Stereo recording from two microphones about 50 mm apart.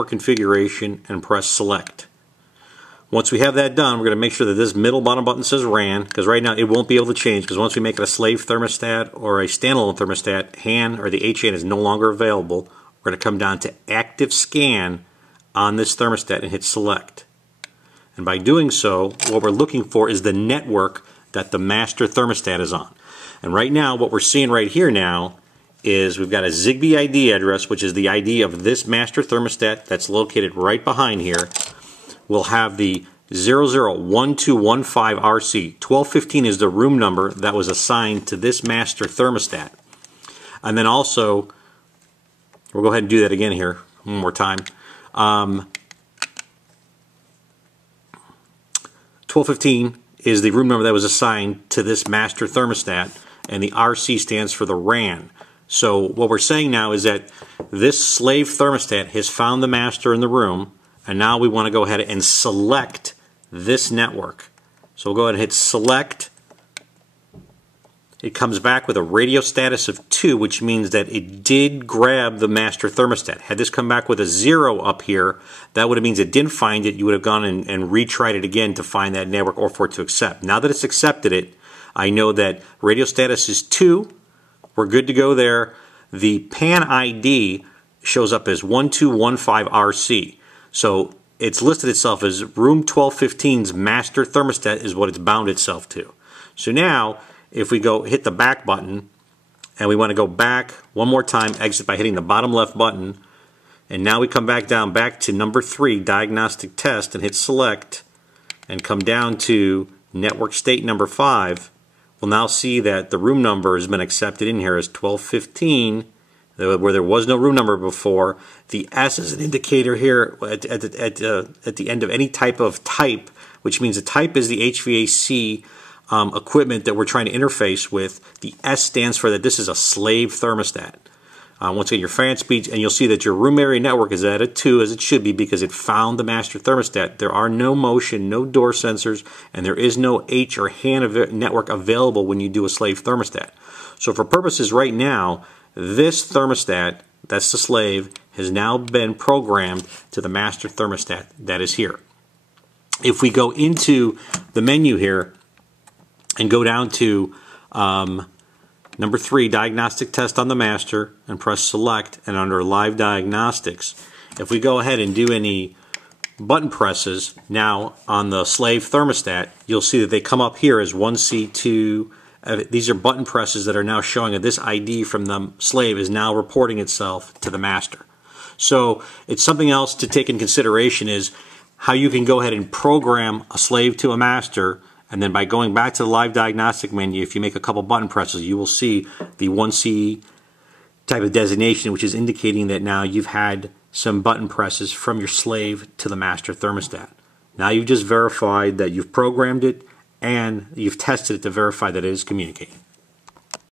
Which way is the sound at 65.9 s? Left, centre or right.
Centre.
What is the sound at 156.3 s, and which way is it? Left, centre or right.
Speech, centre.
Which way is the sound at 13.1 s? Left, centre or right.
Centre.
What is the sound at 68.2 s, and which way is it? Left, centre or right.
Speech, centre.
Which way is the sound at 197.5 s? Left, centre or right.
Centre.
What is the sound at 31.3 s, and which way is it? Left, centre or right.
Speech, centre.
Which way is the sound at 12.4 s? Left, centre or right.
Centre.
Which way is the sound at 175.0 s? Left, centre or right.
Centre.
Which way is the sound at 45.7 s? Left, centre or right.
Centre.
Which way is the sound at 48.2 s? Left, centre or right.
Centre.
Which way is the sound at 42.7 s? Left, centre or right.
Centre.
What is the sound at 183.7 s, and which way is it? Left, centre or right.
Speech, centre.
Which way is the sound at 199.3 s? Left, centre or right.
Centre.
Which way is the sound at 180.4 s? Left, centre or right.
Centre.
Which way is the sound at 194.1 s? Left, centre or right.
Centre.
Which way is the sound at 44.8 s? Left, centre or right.
Left.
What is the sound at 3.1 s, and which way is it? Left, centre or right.
Speech, centre.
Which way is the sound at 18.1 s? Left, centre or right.
Centre.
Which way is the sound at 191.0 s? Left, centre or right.
Centre.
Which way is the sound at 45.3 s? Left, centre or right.
Centre.